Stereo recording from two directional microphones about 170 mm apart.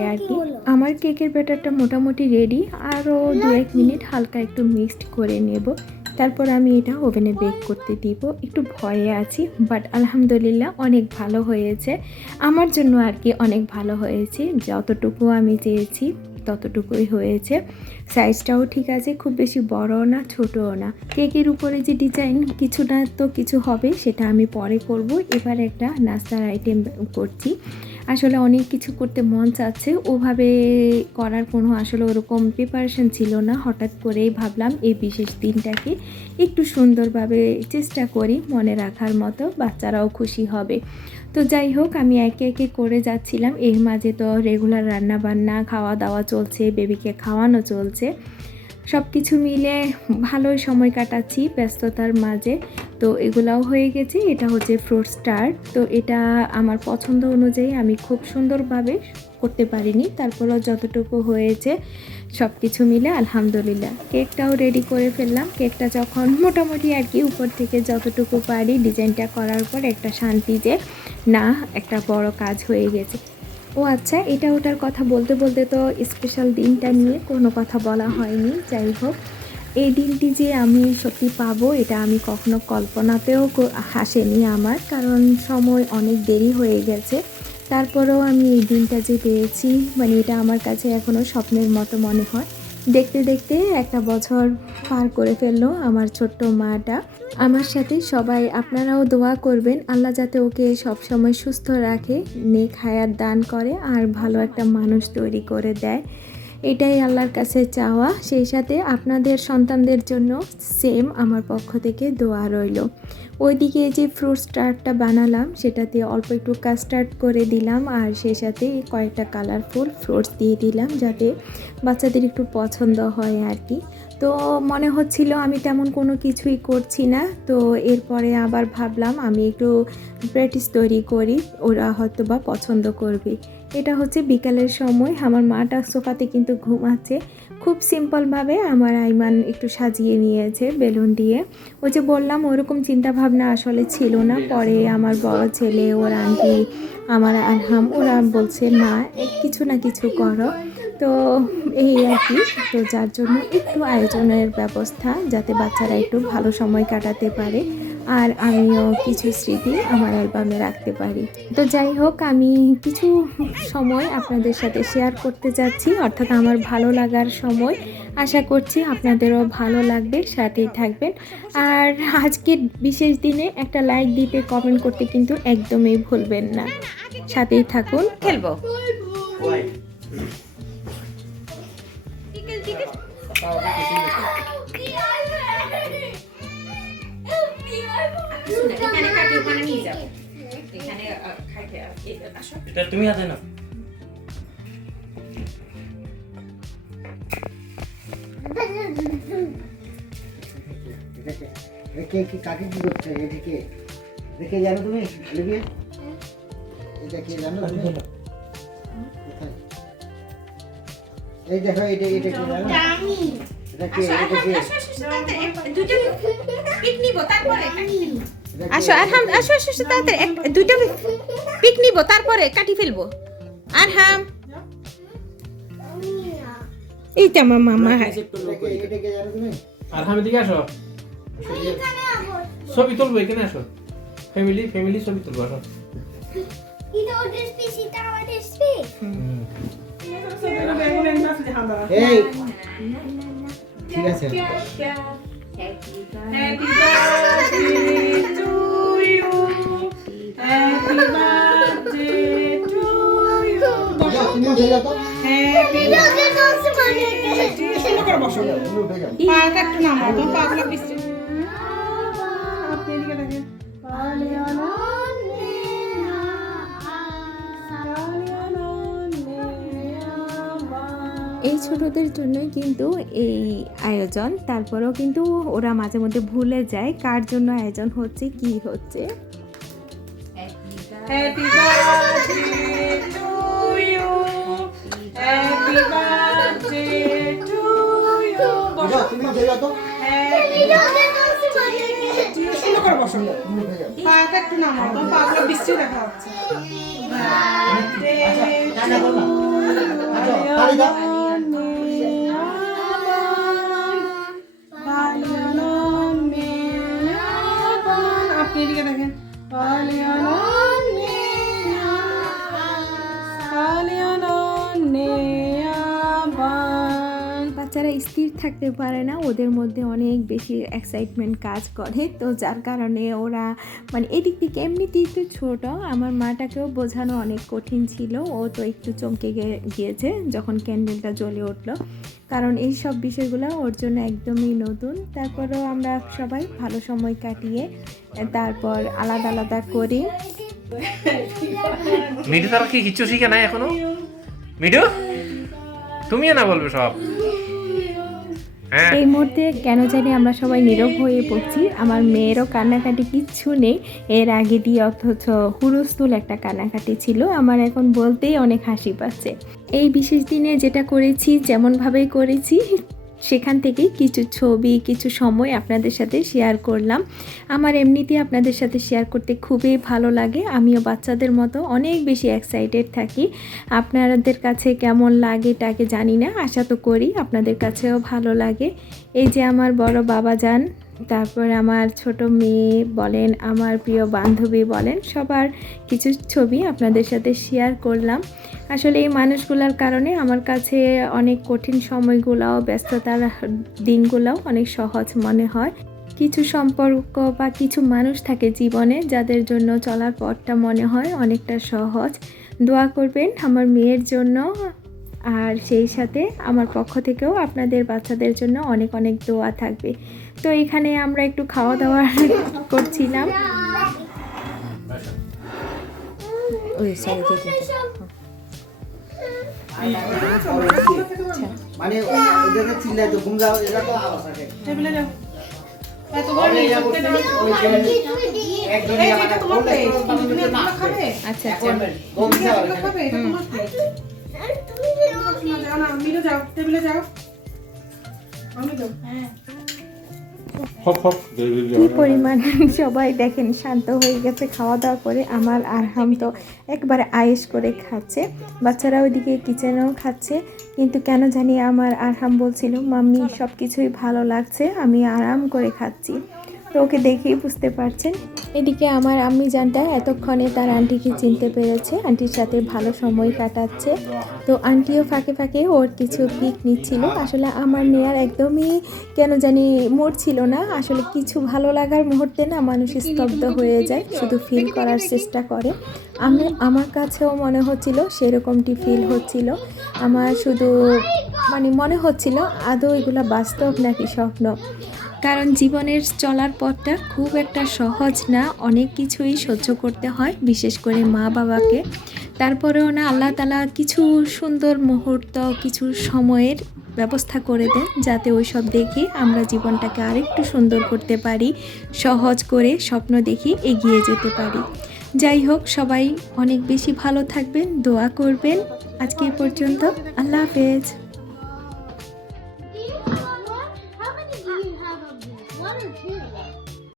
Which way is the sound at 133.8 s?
15° left (ahead or behind).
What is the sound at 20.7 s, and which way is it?
A woman's voice, 10° left (ahead or behind).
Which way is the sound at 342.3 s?
15° right (ahead or behind).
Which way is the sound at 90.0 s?
20° left (ahead or behind).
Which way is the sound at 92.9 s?
15° left (ahead or behind).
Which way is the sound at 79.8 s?
10° left (ahead or behind).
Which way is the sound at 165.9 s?
5° left (ahead or behind).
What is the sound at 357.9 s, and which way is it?
A woman's voice, centre (ahead or behind).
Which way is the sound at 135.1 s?
10° left (ahead or behind).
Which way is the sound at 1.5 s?
Centre (ahead or behind).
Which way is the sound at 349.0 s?
15° left (ahead or behind).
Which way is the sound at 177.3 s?
15° left (ahead or behind).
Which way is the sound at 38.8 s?
Centre (ahead or behind).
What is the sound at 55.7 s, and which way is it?
A woman's voice, 5° left (ahead or behind).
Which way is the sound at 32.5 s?
10° left (ahead or behind).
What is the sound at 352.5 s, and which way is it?
A woman's voice, 10° left (ahead or behind).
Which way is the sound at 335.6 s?
15° left (ahead or behind).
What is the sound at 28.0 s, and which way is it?
A woman's voice, 10° left (ahead or behind).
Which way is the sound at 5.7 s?
15° left (ahead or behind).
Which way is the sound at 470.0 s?
15° left (ahead or behind).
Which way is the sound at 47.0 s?
15° left (ahead or behind).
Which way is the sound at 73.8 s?
20° left (ahead or behind).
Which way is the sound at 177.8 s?
Centre (ahead or behind).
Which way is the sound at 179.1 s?
Centre (ahead or behind).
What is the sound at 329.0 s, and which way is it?
A woman's voice, 15° left (ahead or behind).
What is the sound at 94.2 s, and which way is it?
A woman's voice, 20° left (ahead or behind).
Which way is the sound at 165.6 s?
15° left (ahead or behind).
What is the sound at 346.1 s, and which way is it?
Speech, 15° right (ahead or behind).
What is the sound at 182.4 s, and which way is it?
Music, centre (ahead or behind).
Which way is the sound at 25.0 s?
Centre (ahead or behind).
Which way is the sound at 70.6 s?
5° left (ahead or behind).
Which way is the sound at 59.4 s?
25° left (ahead or behind).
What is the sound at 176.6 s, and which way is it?
A child's voice, centre (ahead or behind).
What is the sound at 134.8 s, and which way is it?
A woman's voice, centre (ahead or behind).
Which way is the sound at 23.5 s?
20° left (ahead or behind).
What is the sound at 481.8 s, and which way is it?
A woman's voice, 20° left (ahead or behind).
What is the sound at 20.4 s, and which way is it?
Speech, centre (ahead or behind).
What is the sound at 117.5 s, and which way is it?
A woman's voice, 15° left (ahead or behind).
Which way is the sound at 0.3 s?
15° left (ahead or behind).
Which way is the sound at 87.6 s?
20° left (ahead or behind).